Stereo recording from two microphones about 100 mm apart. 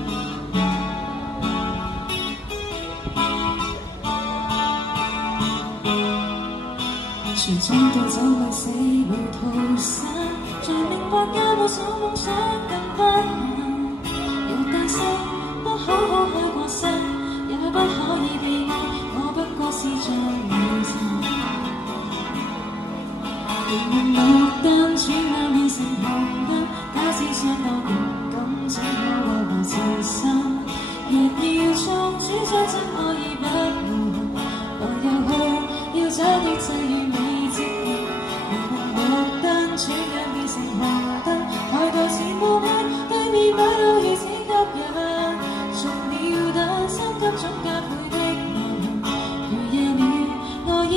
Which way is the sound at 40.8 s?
35° left (ahead or behind).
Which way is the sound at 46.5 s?
35° left (ahead or behind).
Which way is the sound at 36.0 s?
50° left (ahead or behind).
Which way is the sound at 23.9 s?
60° left (ahead or behind).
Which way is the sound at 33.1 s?
50° left (ahead or behind).